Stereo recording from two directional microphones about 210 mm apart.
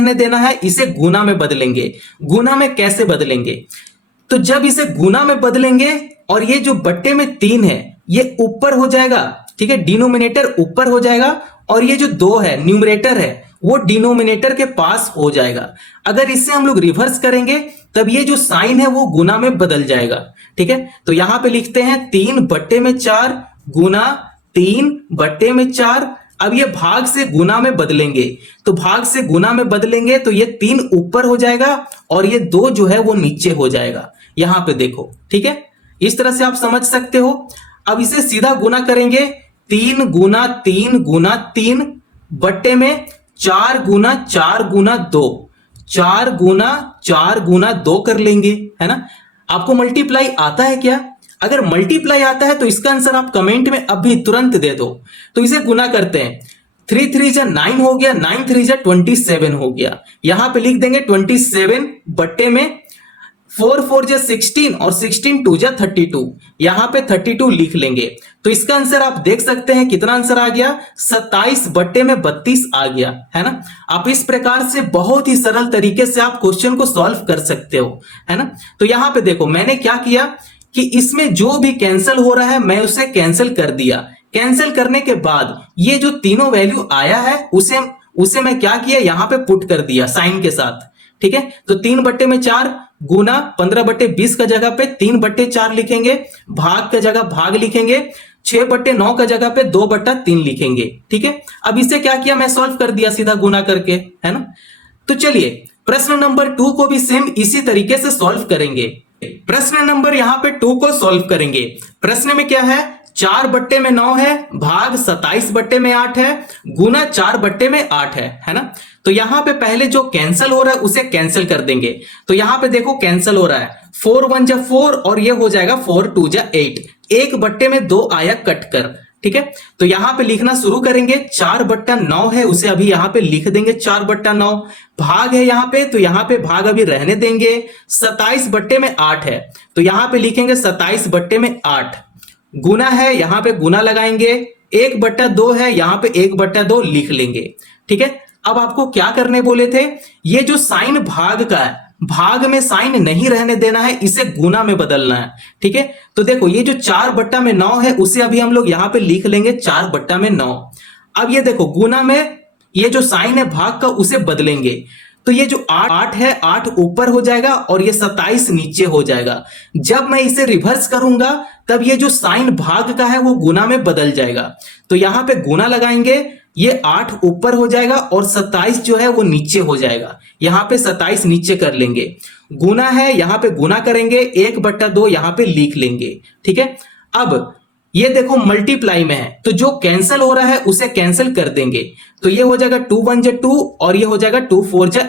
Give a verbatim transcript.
देना है, इसे गुना में बदलेंगे। गुना में कैसे बदलेंगे? तो जब इसे गुना में बदलेंगे और ये जो बट्टे में तीन है ये ऊपर हो जाएगा, ठीक है, डिनोमिनेटर ऊपर हो जाएगा, और ये जो दो है न्यूमरेटर है वो डिनोमिनेटर के पास हो जाएगा। अगर इससे हम लोग रिवर्स करेंगे तब ये जो साइन है वो गुना में बदल जाएगा, ठीक है। तो यहां पे लिखते हैं तीन बट्टे में चार गुना तीन बट्टे में चार। अब ये भाग से गुना में बदलेंगे, तो भाग से गुना में बदलेंगे तो ये तीन ऊपर हो जाएगा और ये दो जो है वो नीचे हो जाएगा। यहां पे देखो, ठीक है, इस तरह से आप समझ सकते हो। अब इसे सीधा गुना करेंगे, तीन गुना तीन गुना तीन बट्टे में चार गुना चार गुना दो, चार गुना चार गुना दो कर लेंगे, है ना। आपको मल्टीप्लाई आता है क्या? अगर मल्टीप्लाई आता है तो इसका आंसर आप कमेंट में अभी तुरंत दे दो। तो इसे गुना करते हैं, थ्री थ्री जा नाइन हो गया, नाइन थ्री जा ट्वेंटी सेवन हो गया। यहां पे लिख देंगे ट्वेंटी सेवन बट्टे में फोर फोर जा सिक्सटीन और सिक्सटीन टू जा थर्टी टू, यहां पे थर्टी टू लिख लेंगे। तो इसका आंसर आप देख सकते हैं कितना आंसर आ गया, सत्ताईस बट्टे में बत्तीस आ गया, है ना। आप इस प्रकार से बहुत ही सरल तरीके से आप क्वेश्चन को सॉल्व कर सकते हो, है ना। तो यहां पे देखो मैंने क्या किया कि इसमें जो भी कैंसिल हो रहा है मैं उसे कैंसिल कर दिया। कैंसिल करने के बाद ये जो तीनों वैल्यू आया है उसे उसे मैं क्या किया, यहां पे पुट कर दिया साइन के साथ, ठीक है। तो तीन बट्टे में चार गुना पंद्रह बट्टे बीस का जगह पे तीन बट्टे चार लिखेंगे, भाग का जगह भाग लिखेंगे, छह बट्टे नौ का जगह पे दो बट्टा तीन लिखेंगे, ठीक है। अब इसे क्या किया, मैं सॉल्व कर दिया सीधा गुना करके, है ना। तो चलिए प्रश्न नंबर टू को भी सेम इसी तरीके से सॉल्व करेंगे। प्रश्न नंबर यहां पे टू को सॉल्व करेंगे। प्रश्न में क्या है, चार बट्टे में नौ है, भाग सत्ताईस बट्टे में आठ है, गुना चार बट्टे में आठ है, है ना। तो यहां पे पहले जो कैंसिल हो रहा है उसे कैंसिल कर देंगे। तो यहां पे देखो कैंसिल हो रहा है, फोर वन जा फोर और ये हो जाएगा फोर टू जा एट, एक बट्टे में दो आया कट कर, ठीक है। तो यहां पे लिखना शुरू करेंगे, चार बट्टा नौ है उसे अभी यहां पे लिख देंगे चार बट्टा नौ, भाग है यहां पे तो यहां पे भाग अभी रहने देंगे, सत्ताईस बट्टे में आठ है तो यहां पे लिखेंगे सत्ताईस बट्टे में आठ, गुना है यहां पे गुना लगाएंगे, एक बट्टा दो है यहां पे एक बट्टा दो लिख लेंगे, ठीक है। अब आपको क्या करने बोले थे, ये जो साइन भाग का है भाग में साइन नहीं रहने देना है, इसे गुना में बदलना है, ठीक है। तो देखो ये जो चार बट्टा में नौ है उसे अभी हम लोग यहां पे लिख लेंगे चार बट्टा में नौ। अब ये देखो गुना में ये जो साइन है भाग का उसे बदलेंगे, तो ये जो आठ आठ है आठ ऊपर हो जाएगा और ये सत्ताईस नीचे हो जाएगा। जब मैं इसे रिवर्स करूंगा तब ये जो साइन भाग का है वो गुना में बदल जाएगा। तो यहां पे गुना लगाएंगे, ये आठ ऊपर हो जाएगा और सत्ताईस जो है वो नीचे हो जाएगा। यहां पे सत्ताईस नीचे कर लेंगे, गुना है यहां पे गुना करेंगे, एक बट्टा दो यहां पे लिख लेंगे, ठीक है। अब ये देखो मल्टीप्लाई में है तो जो कैंसिल हो रहा है उसे कैंसिल कर देंगे, तो ये हो जाएगा टू वन जा टू और ये हो जाएगा टू फोर जा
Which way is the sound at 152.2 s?
35° left (ahead or behind).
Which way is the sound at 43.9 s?
30° left (ahead or behind).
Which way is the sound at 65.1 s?
30° left (ahead or behind).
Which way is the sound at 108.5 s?
30° left (ahead or behind).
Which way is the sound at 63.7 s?
30° left (ahead or behind).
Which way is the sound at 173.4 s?
35° left (ahead or behind).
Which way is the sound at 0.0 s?
30° left (ahead or behind).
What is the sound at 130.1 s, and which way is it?
Speech, 35° left (ahead or behind).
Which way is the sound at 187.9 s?
30° left (ahead or behind).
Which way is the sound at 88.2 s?
35° left (ahead or behind).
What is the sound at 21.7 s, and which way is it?
Speech, 30° left (ahead or behind).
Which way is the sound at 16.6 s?
30° left (ahead or behind).